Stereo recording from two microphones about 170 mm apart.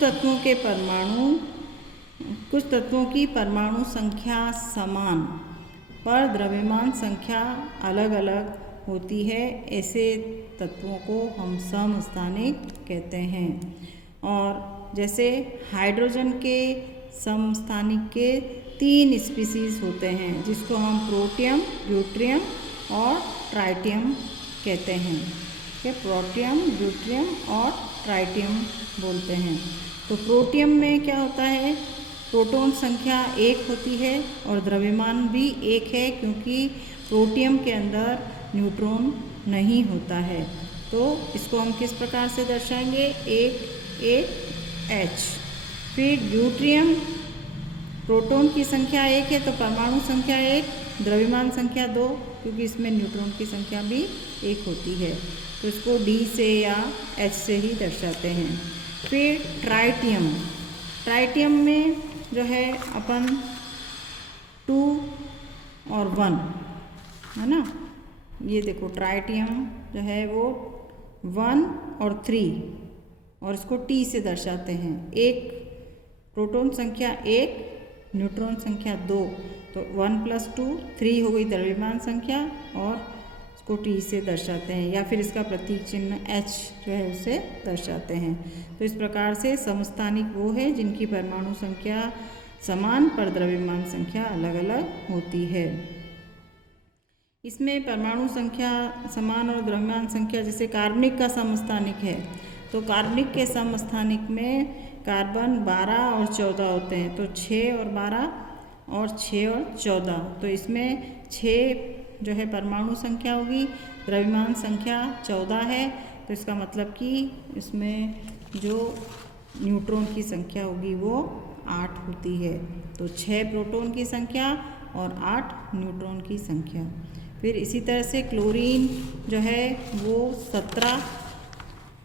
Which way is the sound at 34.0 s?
55° right (ahead or behind).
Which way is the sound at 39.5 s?
55° right (ahead or behind).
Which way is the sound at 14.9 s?
60° right (ahead or behind).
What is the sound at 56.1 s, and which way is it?
A woman's voice, 55° right (ahead or behind).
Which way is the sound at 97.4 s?
55° right (ahead or behind).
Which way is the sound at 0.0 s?
55° right (ahead or behind).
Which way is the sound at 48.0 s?
55° right (ahead or behind).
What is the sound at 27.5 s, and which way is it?
A woman's voice, 50° right (ahead or behind).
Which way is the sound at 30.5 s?
55° right (ahead or behind).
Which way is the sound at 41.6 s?
60° right (ahead or behind).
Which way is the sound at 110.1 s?
55° right (ahead or behind).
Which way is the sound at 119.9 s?
55° right (ahead or behind).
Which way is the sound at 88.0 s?
60° right (ahead or behind).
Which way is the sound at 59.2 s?
55° right (ahead or behind).